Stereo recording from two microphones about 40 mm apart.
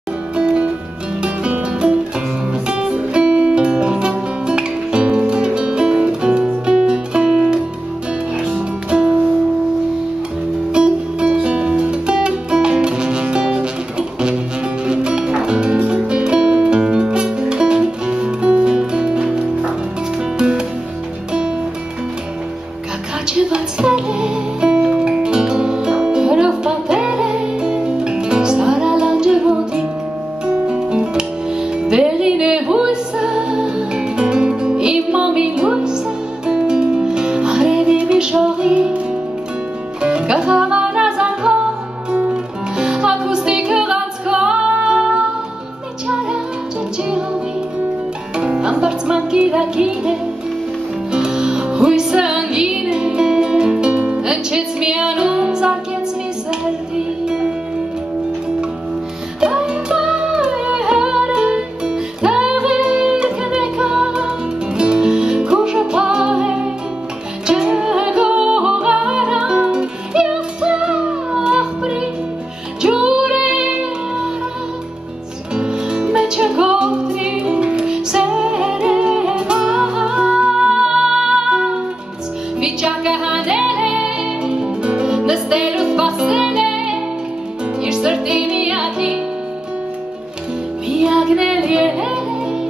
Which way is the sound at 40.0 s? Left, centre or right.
Right.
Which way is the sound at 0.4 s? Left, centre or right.
Right.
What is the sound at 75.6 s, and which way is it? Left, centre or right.
Music, right.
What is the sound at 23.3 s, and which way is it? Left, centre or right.
Music, right.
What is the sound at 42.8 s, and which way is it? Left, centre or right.
Music, right.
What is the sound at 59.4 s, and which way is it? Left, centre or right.
Music, centre.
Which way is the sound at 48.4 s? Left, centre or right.
Right.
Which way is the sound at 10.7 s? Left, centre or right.
Right.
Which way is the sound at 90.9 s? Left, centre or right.
Centre.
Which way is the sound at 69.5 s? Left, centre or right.
Right.